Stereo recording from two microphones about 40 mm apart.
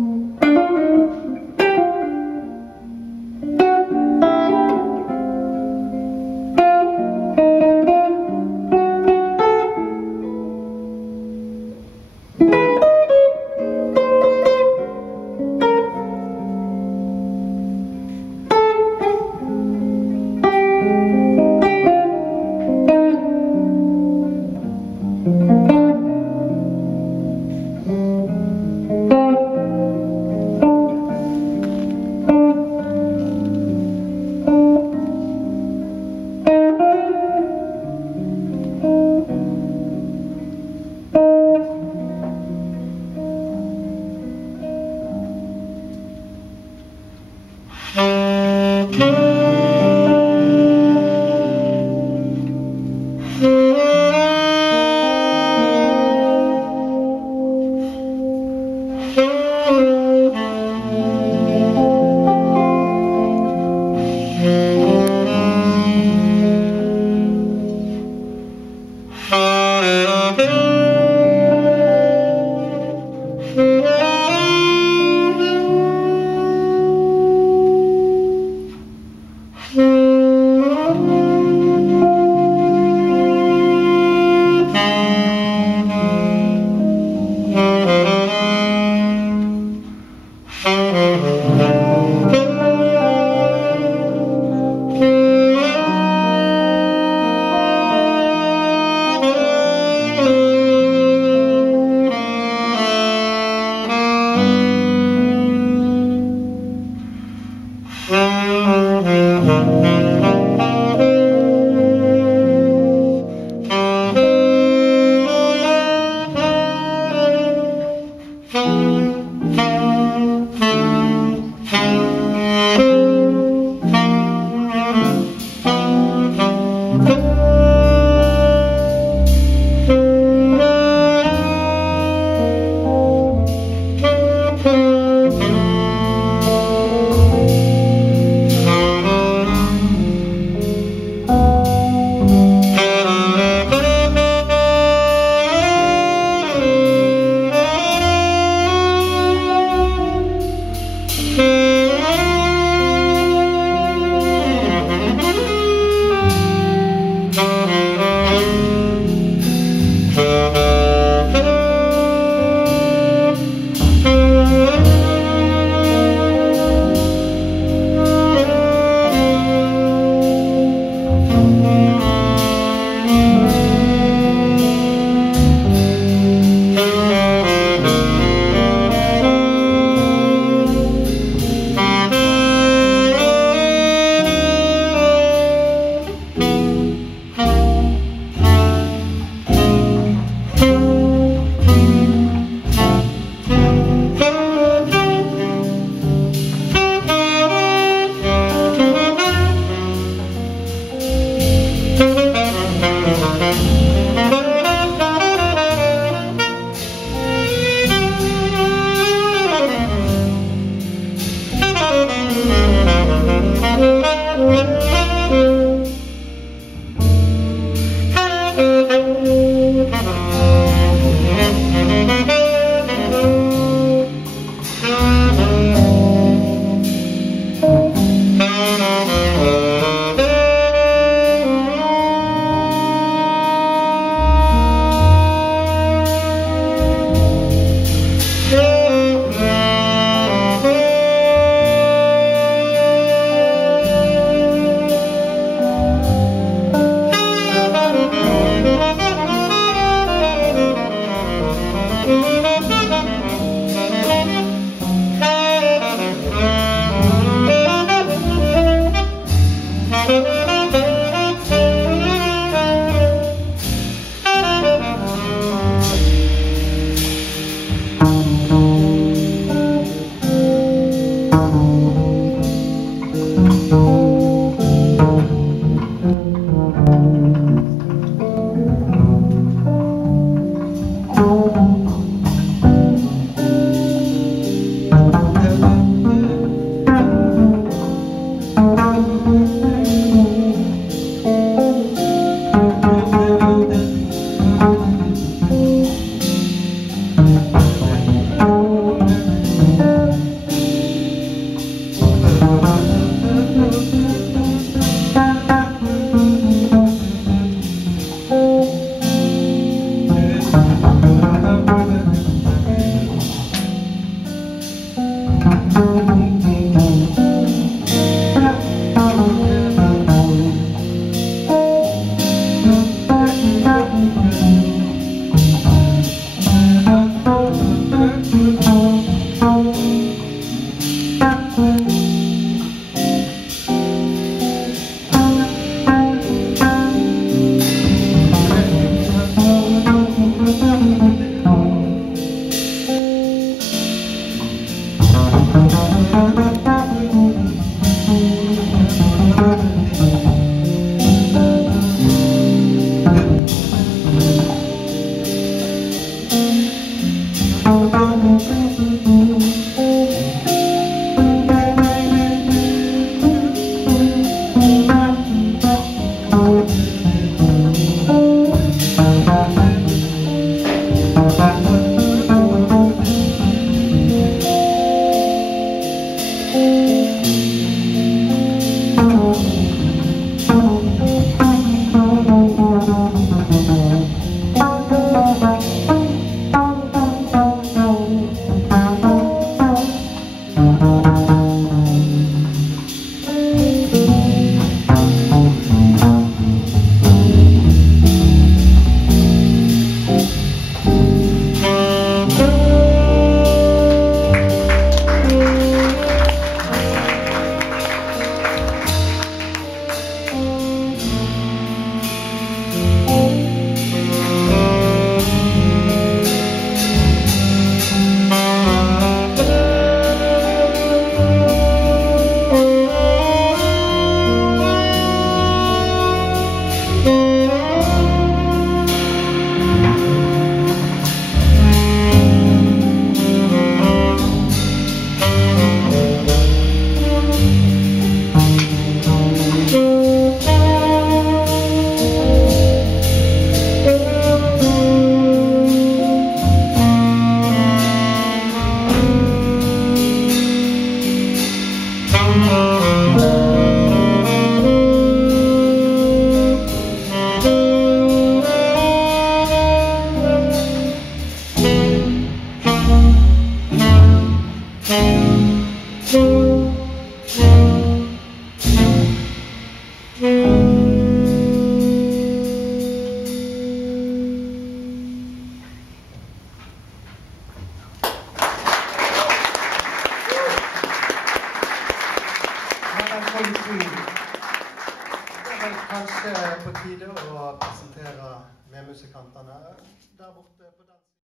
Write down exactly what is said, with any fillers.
Kanskje på tide å presentere medmusikantene der borte på den.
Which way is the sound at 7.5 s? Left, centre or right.
Centre.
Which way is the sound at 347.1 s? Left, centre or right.
Right.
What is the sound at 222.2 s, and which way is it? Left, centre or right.
Saxophone, centre.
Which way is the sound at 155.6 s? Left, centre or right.
Centre.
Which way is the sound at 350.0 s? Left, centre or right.
Right.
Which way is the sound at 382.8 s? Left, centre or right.
Right.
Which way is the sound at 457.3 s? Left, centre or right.
Left.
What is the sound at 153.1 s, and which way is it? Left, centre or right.
Music, centre.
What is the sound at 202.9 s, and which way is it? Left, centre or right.
Jazz, centre.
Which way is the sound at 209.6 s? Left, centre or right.
Centre.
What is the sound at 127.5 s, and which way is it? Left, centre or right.
Music, centre.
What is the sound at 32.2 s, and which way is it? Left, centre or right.
Music, centre.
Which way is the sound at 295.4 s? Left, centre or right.
Centre.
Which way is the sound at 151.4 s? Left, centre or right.
Centre.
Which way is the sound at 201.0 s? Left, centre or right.
Centre.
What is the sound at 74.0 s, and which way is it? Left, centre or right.
Music, left.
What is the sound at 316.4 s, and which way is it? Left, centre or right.
Music, right.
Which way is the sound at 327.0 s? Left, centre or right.
Centre.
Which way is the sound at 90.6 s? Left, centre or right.
Centre.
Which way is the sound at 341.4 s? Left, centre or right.
Centre.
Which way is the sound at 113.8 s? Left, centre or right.
Centre.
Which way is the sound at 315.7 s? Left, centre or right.
Centre.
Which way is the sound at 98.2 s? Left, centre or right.
Left.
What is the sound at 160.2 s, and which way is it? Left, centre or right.
Saxophone, right.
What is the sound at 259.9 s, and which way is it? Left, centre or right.
Saxophone, left.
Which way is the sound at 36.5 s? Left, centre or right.
Centre.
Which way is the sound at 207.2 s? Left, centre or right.
Centre.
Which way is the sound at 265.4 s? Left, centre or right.
Left.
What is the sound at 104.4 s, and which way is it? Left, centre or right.
Music, centre.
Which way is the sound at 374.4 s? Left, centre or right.
Right.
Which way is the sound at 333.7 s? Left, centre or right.
Right.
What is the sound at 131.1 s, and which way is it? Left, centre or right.
Music, centre.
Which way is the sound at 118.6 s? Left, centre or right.
Centre.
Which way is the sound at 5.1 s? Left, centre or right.
Centre.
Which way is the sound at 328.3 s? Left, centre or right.
Right.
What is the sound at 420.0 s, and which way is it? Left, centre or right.
Music, left.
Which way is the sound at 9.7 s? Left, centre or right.
Centre.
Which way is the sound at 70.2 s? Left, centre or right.
Centre.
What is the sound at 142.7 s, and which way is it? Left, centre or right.
Saxophone, centre.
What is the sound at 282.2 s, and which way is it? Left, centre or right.
Music, right.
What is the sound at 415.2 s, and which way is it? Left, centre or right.
Music, left.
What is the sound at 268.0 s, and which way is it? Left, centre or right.
Music, left.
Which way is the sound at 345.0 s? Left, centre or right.
Right.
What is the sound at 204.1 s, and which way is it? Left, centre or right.
Saxophone, centre.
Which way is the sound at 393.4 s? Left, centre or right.
Right.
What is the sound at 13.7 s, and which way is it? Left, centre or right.
Music, centre.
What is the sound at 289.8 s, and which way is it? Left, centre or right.
Music, right.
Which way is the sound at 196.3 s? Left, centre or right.
Right.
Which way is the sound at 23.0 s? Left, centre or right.
Centre.